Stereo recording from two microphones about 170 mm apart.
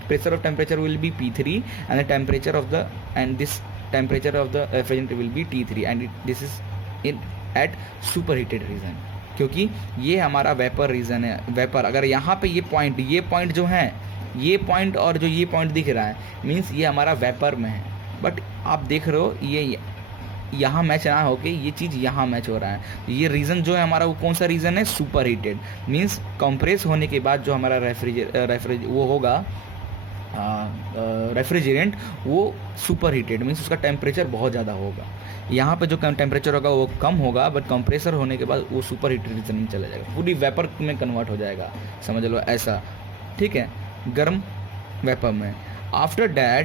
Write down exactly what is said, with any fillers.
pressure of temperature will be P three, and the temperature of the and this temperature of the refrigerant will be T three, and it, this is in at superheated region, क्योंकि ये हमारा vapour reason है. Vapour अगर यहाँ पे ये point ये point जो है ये पॉइंट और जो ये पॉइंट दिख रहा है मीन्स ये हमारा वेपर में है. बट आप देख रहे हो ये यहाँ मैच ना होके ये चीज़ यहाँ मैच हो रहा है. ये रीज़न जो है हमारा वो कौन सा रीज़न है? Super heated. मीन्स कंप्रेस होने के बाद जो हमारा रेफ्रिजर रेफ्रिज वो होगा रेफ्रिजरेंट वो सुपर हीटेड मीन्स उसका टेम्परेचर बहुत ज़्यादा होगा. यहाँ पे जो कम टेम्परेचर होगा वो कम होगा, बट कंप्रेसर होने के बाद वो सुपर हीटेड रीजन में चला जाएगा, पूरी वेपर में कन्वर्ट हो जाएगा, समझ लो ऐसा. ठीक है, गर्म वेपर में. After that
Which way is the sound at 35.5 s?
70° right (ahead or behind).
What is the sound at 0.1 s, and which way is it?
Speech, 55° right (ahead or behind).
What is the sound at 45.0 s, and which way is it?
Speech, 60° right (ahead or behind).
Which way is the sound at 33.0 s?
60° right (ahead or behind).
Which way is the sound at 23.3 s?
65° right (ahead or behind).